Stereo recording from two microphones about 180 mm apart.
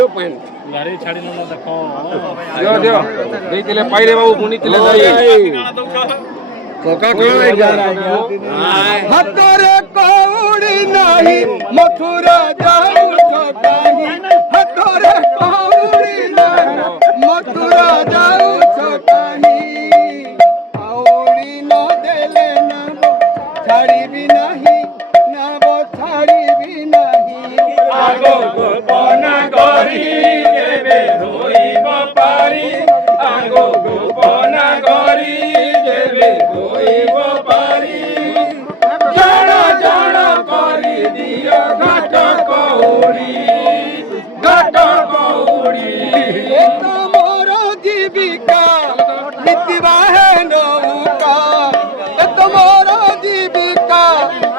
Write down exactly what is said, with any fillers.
मथुरा जाऊ छोटाही हतोरे कौड़ी मथुरा जाऊ छोटाही कौड़ी न देले ना छाड़ी भी नहीं ना वो छाड़ी भी नहीं आगो गोपना गरी देवे होइब पारी आगो गोपना गरी देवे होइब पारी जण जण करी दियो घाट कौड़ी घाट कौड़ी तो मोर जीविका नीतिवा है नौका तो मोर जीविका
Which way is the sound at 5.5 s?
45° left (ahead or behind).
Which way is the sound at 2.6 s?
15° right (ahead or behind).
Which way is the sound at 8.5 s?
65° right (ahead or behind).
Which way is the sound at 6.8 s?
65° right (ahead or behind).